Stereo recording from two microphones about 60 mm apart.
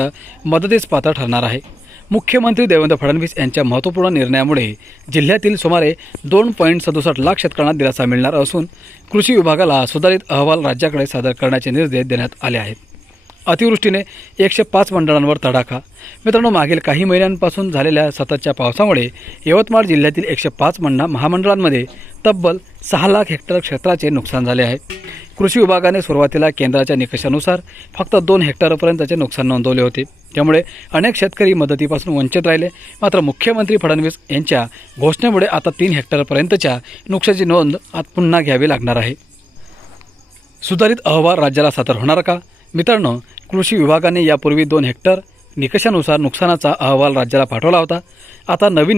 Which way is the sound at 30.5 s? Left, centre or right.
Centre.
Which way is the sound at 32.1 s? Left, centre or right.
Right.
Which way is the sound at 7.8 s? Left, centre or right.
Right.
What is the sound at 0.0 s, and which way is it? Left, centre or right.
Speech, right.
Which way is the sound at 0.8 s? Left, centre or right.
Right.